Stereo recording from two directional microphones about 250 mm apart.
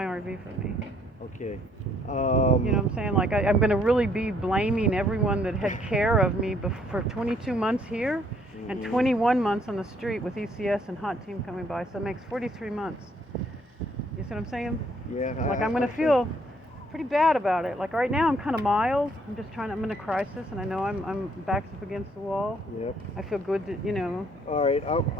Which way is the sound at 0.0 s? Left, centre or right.
Centre.